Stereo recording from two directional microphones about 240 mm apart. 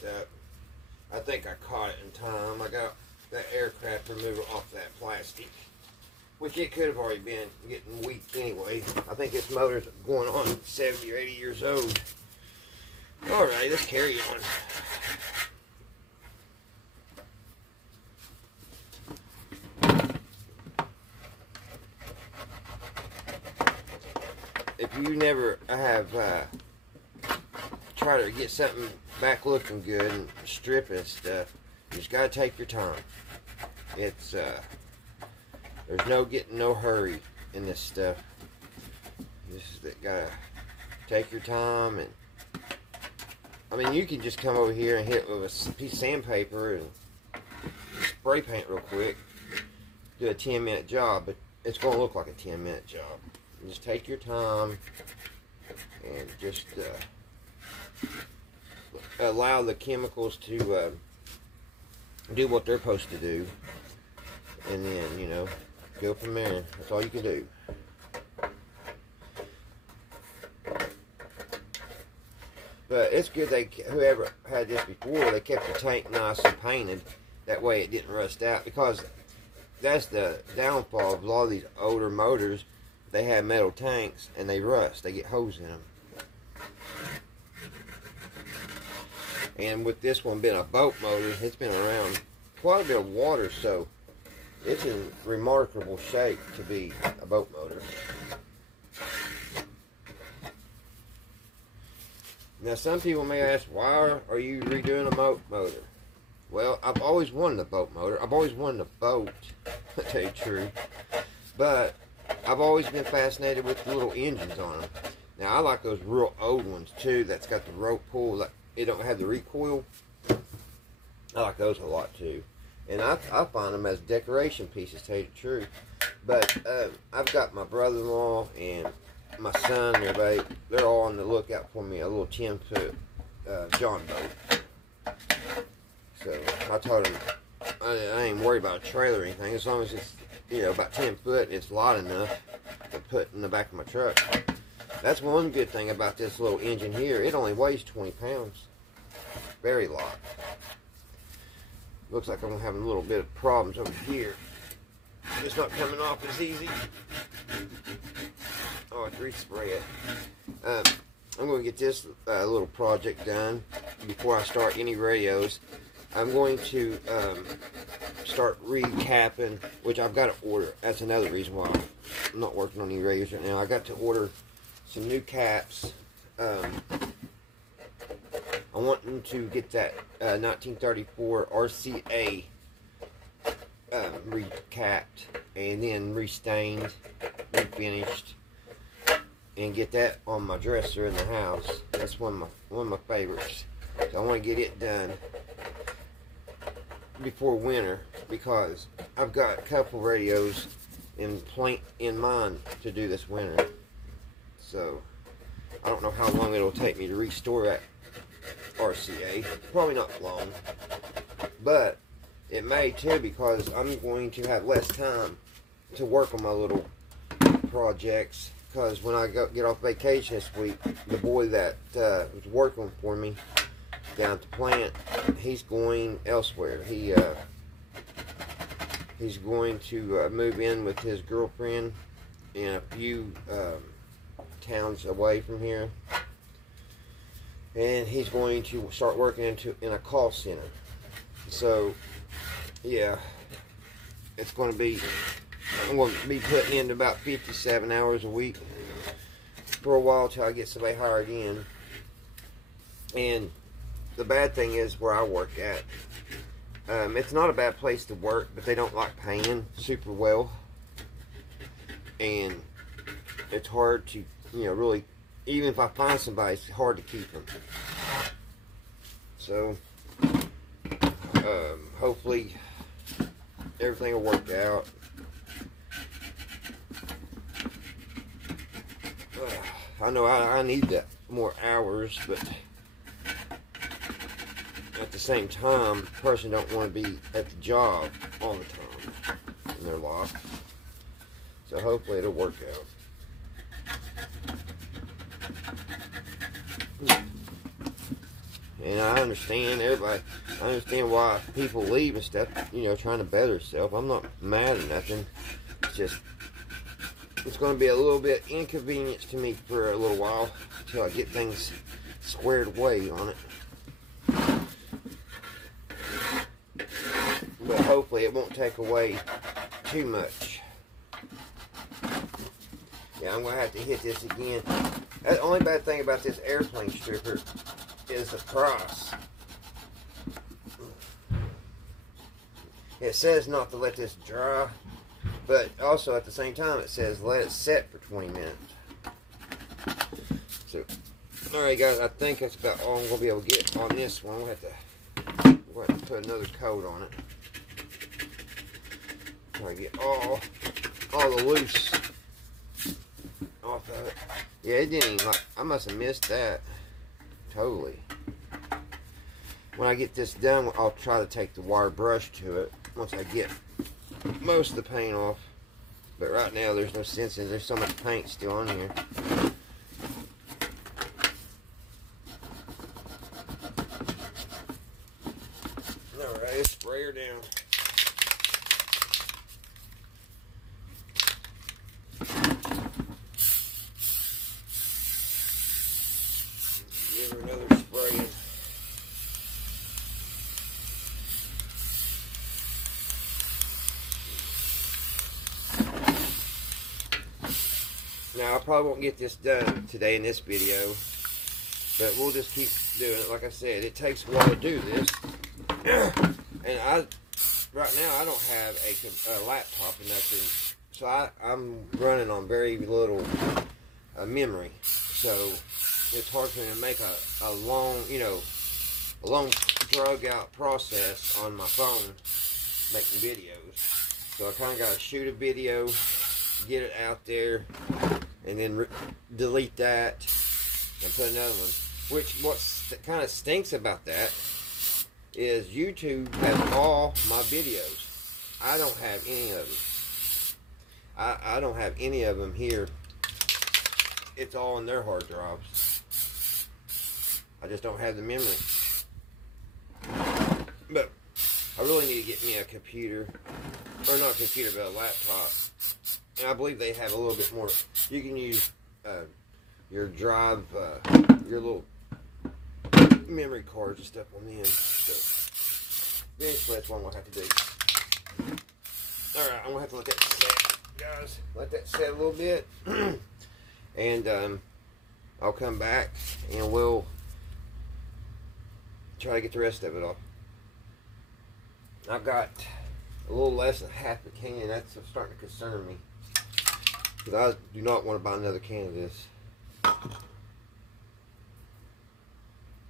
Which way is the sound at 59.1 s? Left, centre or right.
Right.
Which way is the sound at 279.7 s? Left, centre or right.
Right.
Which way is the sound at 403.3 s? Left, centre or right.
Right.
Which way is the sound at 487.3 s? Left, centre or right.
Right.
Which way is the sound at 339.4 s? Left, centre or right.
Centre.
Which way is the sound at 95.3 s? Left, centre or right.
Right.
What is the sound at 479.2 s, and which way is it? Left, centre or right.
Speech, right.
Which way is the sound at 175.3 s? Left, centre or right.
Right.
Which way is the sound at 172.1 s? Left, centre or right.
Centre.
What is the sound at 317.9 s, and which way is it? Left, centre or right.
Rub, right.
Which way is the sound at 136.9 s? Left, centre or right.
Right.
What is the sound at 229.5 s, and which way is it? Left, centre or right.
Speech, right.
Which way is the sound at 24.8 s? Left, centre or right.
Right.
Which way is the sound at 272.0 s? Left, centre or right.
Right.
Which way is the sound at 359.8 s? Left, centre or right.
Centre.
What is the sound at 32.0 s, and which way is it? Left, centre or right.
Speech, right.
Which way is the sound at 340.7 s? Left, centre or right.
Right.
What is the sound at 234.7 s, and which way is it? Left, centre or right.
Speech, right.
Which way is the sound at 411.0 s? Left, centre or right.
Right.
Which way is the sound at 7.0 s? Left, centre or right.
Right.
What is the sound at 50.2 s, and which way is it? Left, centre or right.
Speech, right.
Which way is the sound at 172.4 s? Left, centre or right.
Right.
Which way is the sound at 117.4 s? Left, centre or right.
Right.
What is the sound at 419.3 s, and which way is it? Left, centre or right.
Speech, right.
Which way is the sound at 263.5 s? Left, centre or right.
Centre.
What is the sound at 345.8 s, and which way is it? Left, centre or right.
Speech, centre.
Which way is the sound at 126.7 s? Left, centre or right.
Centre.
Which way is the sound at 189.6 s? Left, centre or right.
Right.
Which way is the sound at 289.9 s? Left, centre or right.
Right.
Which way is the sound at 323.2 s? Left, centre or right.
Centre.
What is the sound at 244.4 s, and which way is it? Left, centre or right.
Speech, right.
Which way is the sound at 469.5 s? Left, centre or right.
Right.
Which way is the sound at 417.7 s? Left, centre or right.
Right.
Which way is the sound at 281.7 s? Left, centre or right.
Right.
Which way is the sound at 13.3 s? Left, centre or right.
Right.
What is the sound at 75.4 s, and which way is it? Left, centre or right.
Speech, centre.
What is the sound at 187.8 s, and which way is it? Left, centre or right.
Speech, right.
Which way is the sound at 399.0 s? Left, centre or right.
Right.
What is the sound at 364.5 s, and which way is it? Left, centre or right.
Speech, right.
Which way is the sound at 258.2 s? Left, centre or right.
Centre.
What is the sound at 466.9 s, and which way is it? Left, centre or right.
Speech, right.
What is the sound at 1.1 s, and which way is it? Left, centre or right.
Speech, right.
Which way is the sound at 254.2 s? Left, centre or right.
Centre.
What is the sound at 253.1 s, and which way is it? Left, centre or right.
Speech, right.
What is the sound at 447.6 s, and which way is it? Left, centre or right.
Speech, right.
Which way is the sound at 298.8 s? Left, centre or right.
Right.